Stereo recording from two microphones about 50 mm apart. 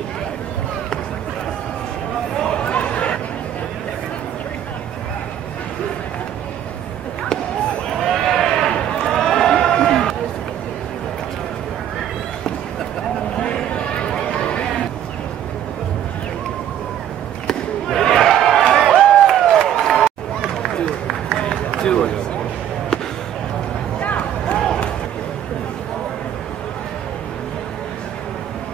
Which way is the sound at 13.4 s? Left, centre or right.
Centre.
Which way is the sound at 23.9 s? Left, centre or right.
Left.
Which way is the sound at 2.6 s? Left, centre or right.
Left.